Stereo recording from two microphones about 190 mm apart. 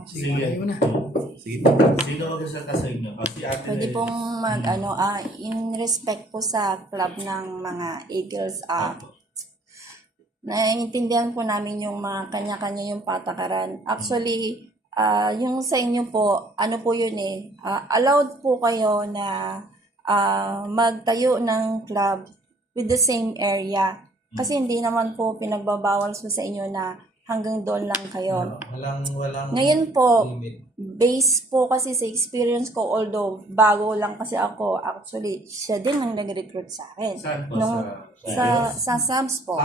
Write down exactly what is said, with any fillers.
Sige. Sige. Na. Sige. Sino magsasalta sa inyo? Kasi ate pwede na pong mag, hmm. ano, ah, in respect po sa club ng mga Eagles, ah, naiintindihan po namin yung mga kanya-kanya yung patakaran. Actually, ah, yung sa inyo po, ano po yun eh, ah, allowed po kayo na ah, magtayo ng club with the same area. Kasi hindi naman po pinagbabawal so sa inyo na hanggang doon lang kayo. No, walang, walang ngayon po, limit. Base po kasi sa experience ko, although bago lang kasi ako, actually, siya din ang nag-recruit sa akin. Saan po? Nung, sa, sa, sa, sa S A M S po.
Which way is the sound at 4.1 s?
25° right (ahead or behind).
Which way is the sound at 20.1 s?
25° right (ahead or behind).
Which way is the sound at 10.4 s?
20° right (ahead or behind).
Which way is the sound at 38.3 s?
20° right (ahead or behind).